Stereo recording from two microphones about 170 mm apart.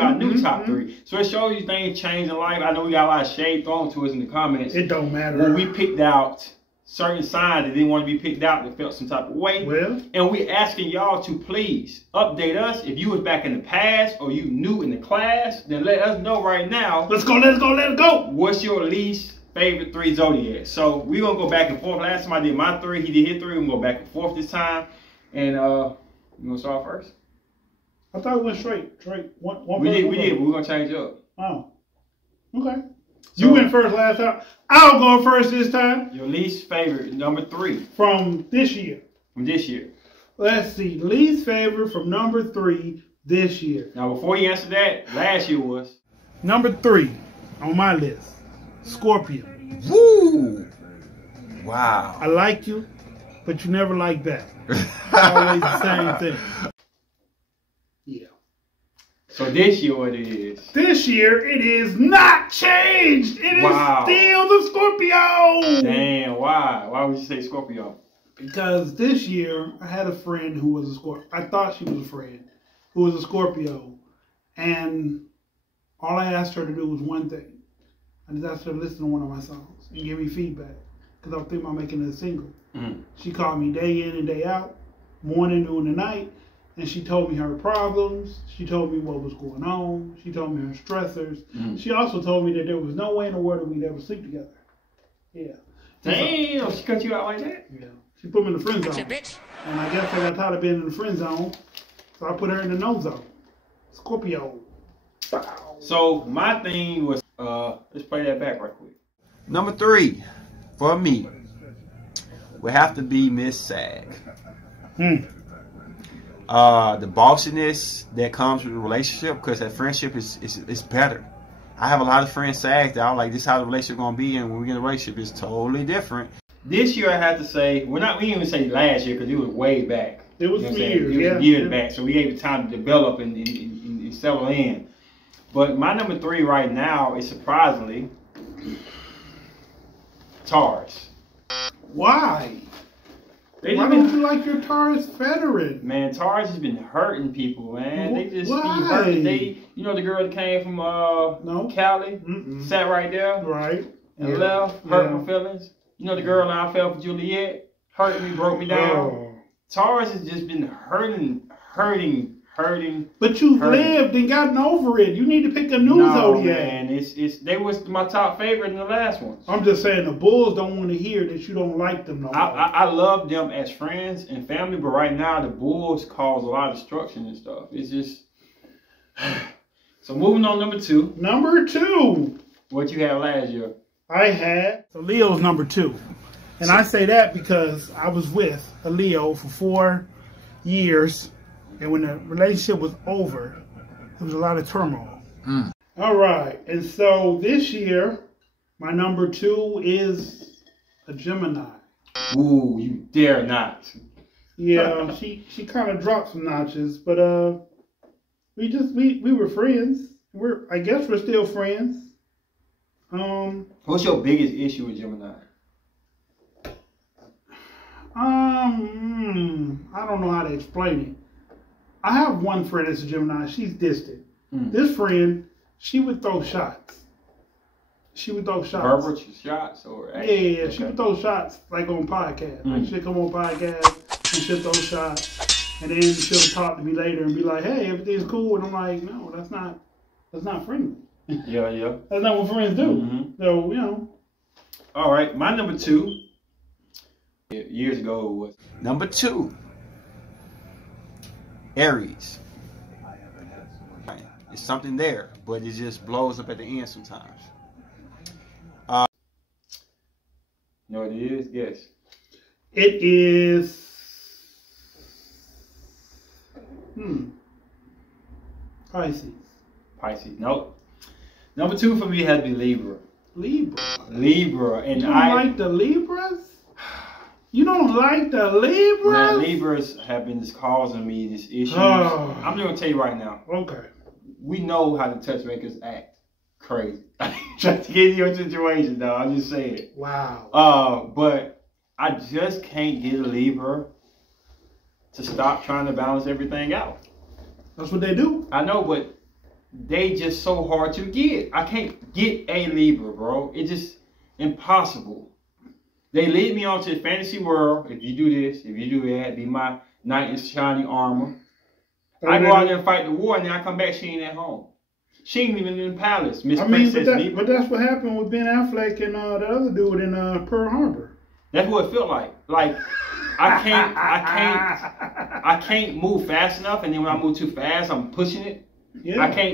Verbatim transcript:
Our new mm-hmm. top three. So it shows you things change in life. I know we got a lot of shade thrown to us in the comments. It don't matter. When we picked out certain signs that didn't want to be picked out that felt some type of way. Well, and we're asking y'all to please update us. If you was back in the past or you new in the class, then let us know right now. Let's go, let's go, let's go. What's your least favorite three zodiacs? So we're going to go back and forth. Last time I did my three, he did his three. We're going to go back and forth this time. And uh, you want to start first? I thought we went straight. Straight. One, one we did, we did, but we're going to change up. Oh. Okay. So, you went first last time. I'll go first this time. Your least favorite, number three. From this year. From this year. Let's see. Least favorite from number three this year. Now, before you answer that, last year was? Number three on my list. Scorpio. Woo! Wow. I like you, but you never like that. Always the same thing. Yeah. So this year what it is? This year it is not changed. It wow. is still the Scorpio. Damn, why? Why would you say Scorpio? Because this year I had a friend who was a Scorpio. I thought she was a friend who was a Scorpio. And all I asked her to do was one thing. I just asked her to listen to one of my songs and give me feedback. Because I was thinking about making it a single. Mm-hmm. She called me day in and day out, morning, noon, and night. And she told me her problems. She told me what was going on. She told me her stressors. Mm. She also told me that there was no way in the world that we'd ever sleep together. Yeah. Damn, so, she cut you out like that? Yeah. She put me in the friend zone. Bitch. And I guess I got tired of being in the friend zone. So I put her in the no zone. Scorpio. Wow. So my thing was, uh, let's play that back right quick. Number three, for me, would have to be Miss Sag. Hmm. Uh, the bossiness that comes with a relationship, because that friendship is, is is better. I have a lot of friends Sags that I'm like, this is how the relationship gonna be, and when we get in a relationship, it's totally different. This year, I have to say, well, not we didn't even say last year because it was way back. It was some years, it was yeah, years yeah. back, so we gave it time to develop and, and, and, and settle in. But my number three right now is surprisingly Taurus. Why? They Why don't been, you like your Taurus veteran? Man, Taurus has been hurting people, man. They just Why? be hurting. They, you know, the girl that came from uh, no. Cali, Mm-mm. sat right there, right, and yeah. left, hurt yeah. my feelings. You know, the girl that I fell for Juliet, hurt me, broke me down. Oh. Taurus has just been hurting, hurting, hurting. But you've hurting. lived and gotten over it. You need to pick a new no, zodiac. man, it's it's they was my top favorite in the last one. I'm just saying the Bulls don't want to hear that you don't like them no more. I, I, I love them as friends and family, but right now the Bulls cause a lot of destruction and stuff. It's just So moving on, number two. Number two. What you had last year? I had so Leo's number two. And I say that because I was with a Leo for four years. And when the relationship was over, there was a lot of turmoil. Mm. All right. And so this year, my number two is a Gemini. Ooh, you dare not. Yeah, she, she kind of dropped some notches. But uh, we just, we, we were friends. We're I guess we're still friends. Um, What's your biggest issue with Gemini? Um, I don't know how to explain it. I have one friend that's a Gemini. She's distant. Mm. This friend, she would throw shots. She would throw shots. Verbal shots or yeah, yeah, okay. She would throw shots like on podcasts. Mm. Like she'd come on podcasts and she'll throw shots, and then she'll talk to me later and be like, "Hey, everything's cool," and I'm like, "No, that's not, that's not friendly." Yeah, yeah. That's not what friends do. Mm-hmm. So you know. All right, my number two. Years ago was number two. Aries. It's something there, but it just blows up at the end sometimes. Uh, you know what it is? Yes. It is. Hmm. Pisces. Pisces. Nope. Number two for me has to be Libra. Libra. Libra, and you don't I like the Libras. You don't like the Libras? Now, Libras have been just causing me this issue. Oh. I'm just going to tell you right now. Okay. We know how the touchmakers act. Crazy. Trying to get in your situation, though. I'm just saying. Wow. Uh, but I just can't get a Libra to stop trying to balance everything out. That's what they do. I know, but they just so hard to get. I can't get a Libra, bro. It's just impossible. They lead me on to the fantasy world. If you do this, if you do that, be my knight in shining armor. I go out there and fight the war, and then I come back, she ain't at home. She ain't even in the palace, Miss I mean, Princess but, that, but that's what happened with Ben Affleck and uh, the other dude in uh, Pearl Harbor. That's what it felt like. Like, I can't, I can't, I can't move fast enough, and then when I move too fast, I'm pushing it. Yeah. I can't.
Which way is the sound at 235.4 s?
Centre (ahead or behind).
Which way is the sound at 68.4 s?
10° left (ahead or behind).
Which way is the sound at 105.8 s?
10° right (ahead or behind).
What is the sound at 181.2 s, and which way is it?
Speech, 10° left (ahead or behind).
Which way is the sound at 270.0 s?
5° right (ahead or behind).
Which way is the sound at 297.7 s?
15° left (ahead or behind).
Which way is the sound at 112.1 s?
25° left (ahead or behind).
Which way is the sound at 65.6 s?
Centre (ahead or behind).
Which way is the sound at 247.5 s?
10° right (ahead or behind).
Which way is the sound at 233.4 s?
Centre (ahead or behind).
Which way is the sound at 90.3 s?
10° left (ahead or behind).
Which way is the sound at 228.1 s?
10° left (ahead or behind).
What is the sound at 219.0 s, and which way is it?
Speech, 15° left (ahead or behind).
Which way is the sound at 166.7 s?
10° right (ahead or behind).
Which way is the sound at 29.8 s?
10° right (ahead or behind).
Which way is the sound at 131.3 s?
10° right (ahead or behind).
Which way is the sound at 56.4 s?
25° left (ahead or behind).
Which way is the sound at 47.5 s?
10° right (ahead or behind).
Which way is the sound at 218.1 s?
10° left (ahead or behind).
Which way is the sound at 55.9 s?
25° left (ahead or behind).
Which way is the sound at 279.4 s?
10° right (ahead or behind).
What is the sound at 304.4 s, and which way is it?
Speech, 10° right (ahead or behind).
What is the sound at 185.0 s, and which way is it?
Speech, 15° right (ahead or behind).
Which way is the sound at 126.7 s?
10° right (ahead or behind).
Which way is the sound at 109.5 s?
25° left (ahead or behind).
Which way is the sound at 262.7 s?
5° left (ahead or behind).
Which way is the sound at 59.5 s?
5° right (ahead or behind).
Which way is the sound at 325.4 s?
10° right (ahead or behind).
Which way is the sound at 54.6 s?
25° left (ahead or behind).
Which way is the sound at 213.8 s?
10° right (ahead or behind).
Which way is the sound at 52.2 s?
5° right (ahead or behind).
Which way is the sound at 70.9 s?
10° left (ahead or behind).